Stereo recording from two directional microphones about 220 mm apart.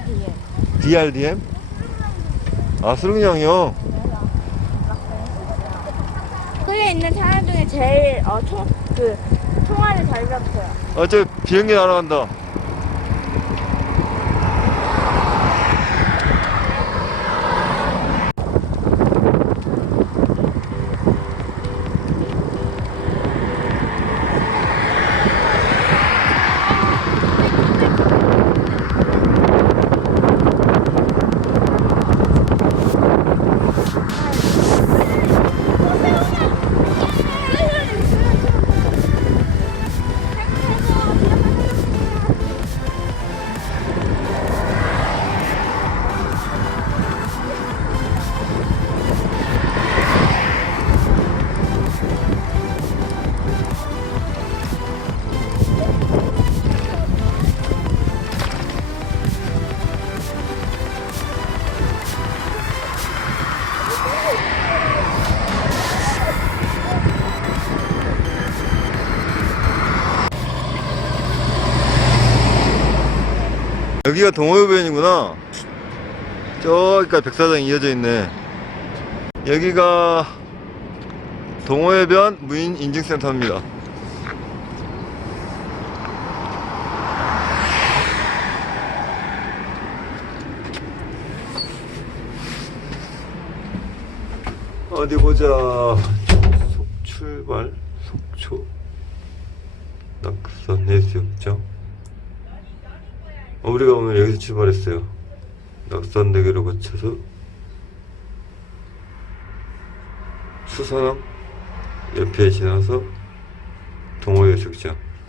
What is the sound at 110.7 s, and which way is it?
Speech, 10° right (ahead or behind).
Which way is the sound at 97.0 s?
20° right (ahead or behind).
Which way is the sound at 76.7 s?
5° right (ahead or behind).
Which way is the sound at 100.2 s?
10° right (ahead or behind).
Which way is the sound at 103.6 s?
15° right (ahead or behind).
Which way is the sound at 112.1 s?
10° right (ahead or behind).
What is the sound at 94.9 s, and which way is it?
Speech, 15° right (ahead or behind).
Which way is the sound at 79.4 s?
Centre (ahead or behind).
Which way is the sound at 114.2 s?
10° right (ahead or behind).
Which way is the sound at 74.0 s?
10° right (ahead or behind).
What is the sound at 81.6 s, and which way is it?
Speech, 5° right (ahead or behind).